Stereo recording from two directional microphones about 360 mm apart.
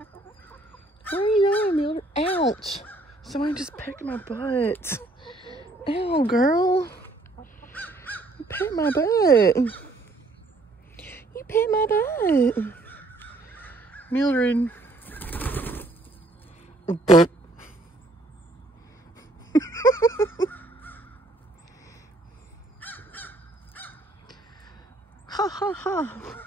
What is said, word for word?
What are you doing, ouch. Somebody just pecked my butt. Ow, girl. You pet my butt. You pet my butt. Mildred. Ha ha ha.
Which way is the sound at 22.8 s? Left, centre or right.
Centre.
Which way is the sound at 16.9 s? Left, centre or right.
Centre.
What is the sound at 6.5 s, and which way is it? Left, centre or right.
Speech, centre.